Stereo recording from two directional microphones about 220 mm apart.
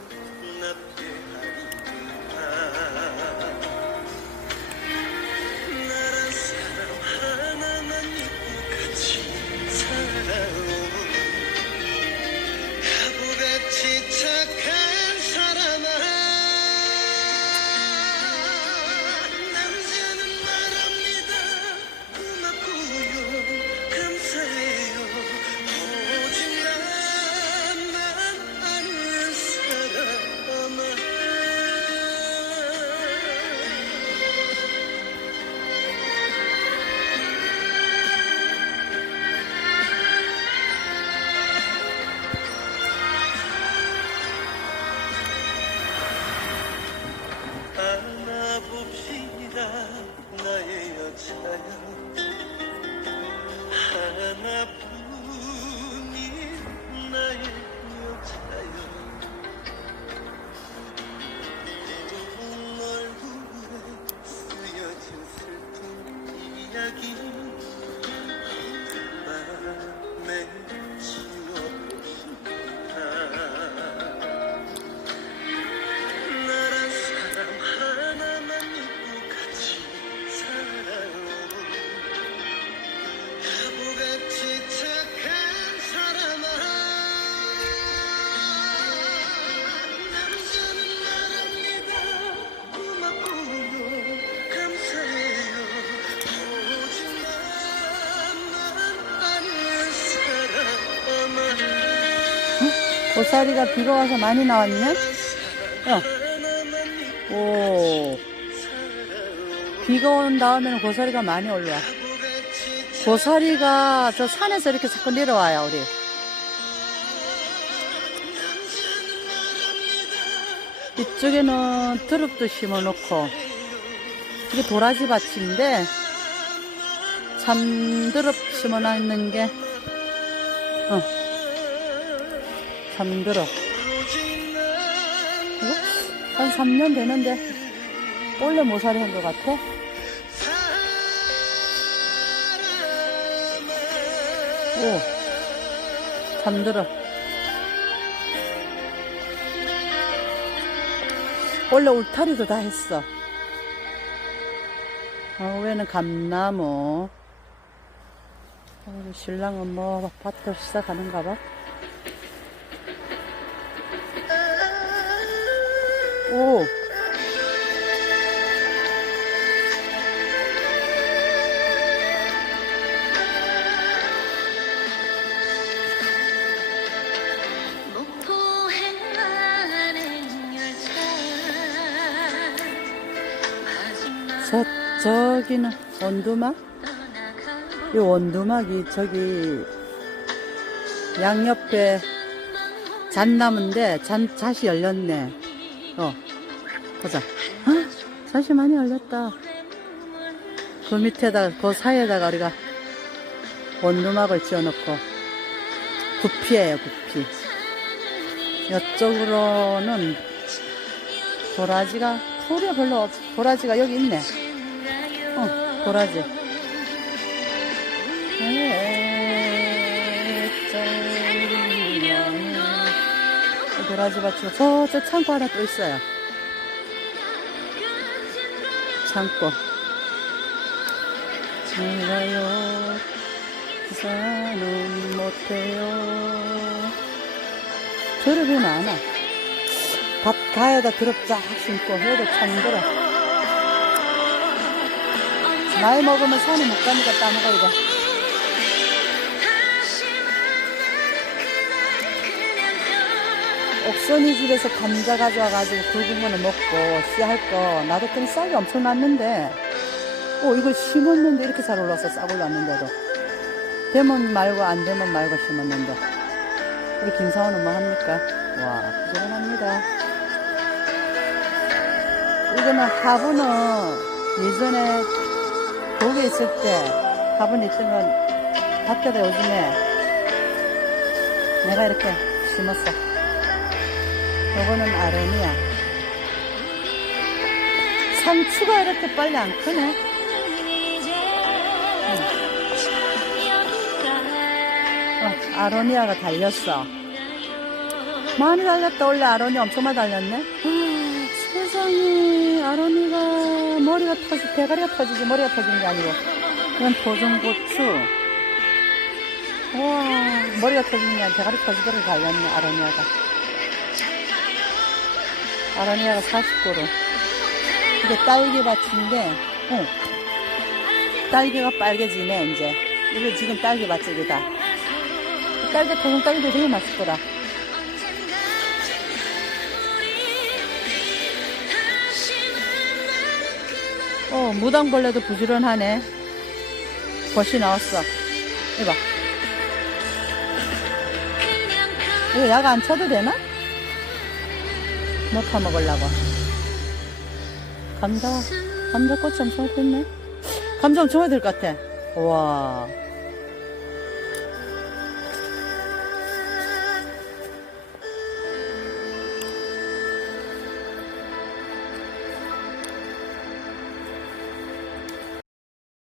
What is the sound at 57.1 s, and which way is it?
Music, 40° left (ahead or behind).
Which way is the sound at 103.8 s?
10° right (ahead or behind).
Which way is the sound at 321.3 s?
10° right (ahead or behind).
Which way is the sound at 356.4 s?
55° left (ahead or behind).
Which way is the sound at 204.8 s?
50° left (ahead or behind).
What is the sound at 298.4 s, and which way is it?
Speech, 15° right (ahead or behind).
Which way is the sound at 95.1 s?
55° left (ahead or behind).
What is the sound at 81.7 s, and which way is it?
Music, 40° left (ahead or behind).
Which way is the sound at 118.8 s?
35° left (ahead or behind).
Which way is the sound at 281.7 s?
15° right (ahead or behind).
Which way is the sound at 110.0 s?
10° right (ahead or behind).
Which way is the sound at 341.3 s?
40° left (ahead or behind).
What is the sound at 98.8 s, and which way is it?
Music, 45° left (ahead or behind).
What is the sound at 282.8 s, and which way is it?
Music, 40° left (ahead or behind).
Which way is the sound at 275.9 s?
20° left (ahead or behind).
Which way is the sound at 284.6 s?
40° left (ahead or behind).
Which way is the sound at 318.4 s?
35° left (ahead or behind).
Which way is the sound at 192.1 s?
50° left (ahead or behind).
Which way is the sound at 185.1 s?
5° right (ahead or behind).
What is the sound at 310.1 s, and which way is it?
Speech, 35° left (ahead or behind).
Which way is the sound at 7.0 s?
55° left (ahead or behind).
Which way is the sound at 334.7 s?
Centre (ahead or behind).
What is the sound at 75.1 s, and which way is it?
Music, 50° left (ahead or behind).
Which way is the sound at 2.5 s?
55° left (ahead or behind).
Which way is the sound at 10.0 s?
45° left (ahead or behind).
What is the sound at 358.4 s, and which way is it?
Music, 55° left (ahead or behind).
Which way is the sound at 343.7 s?
45° left (ahead or behind).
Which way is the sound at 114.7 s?
40° left (ahead or behind).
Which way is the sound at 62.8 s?
40° left (ahead or behind).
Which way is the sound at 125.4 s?
40° left (ahead or behind).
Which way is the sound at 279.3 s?
35° left (ahead or behind).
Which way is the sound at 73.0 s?
55° left (ahead or behind).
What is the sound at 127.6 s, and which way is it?
Speech, 35° left (ahead or behind).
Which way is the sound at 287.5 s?
45° left (ahead or behind).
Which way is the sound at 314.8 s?
40° left (ahead or behind).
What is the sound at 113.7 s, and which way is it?
Speech, 5° right (ahead or behind).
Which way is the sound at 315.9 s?
40° left (ahead or behind).